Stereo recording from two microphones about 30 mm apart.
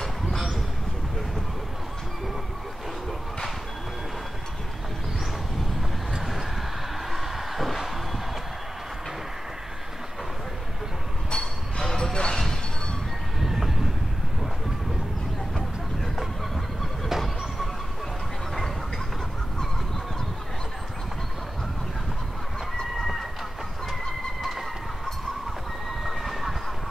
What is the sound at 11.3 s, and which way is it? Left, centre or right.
Train, centre.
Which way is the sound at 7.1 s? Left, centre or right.
Centre.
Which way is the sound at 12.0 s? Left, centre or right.
Left.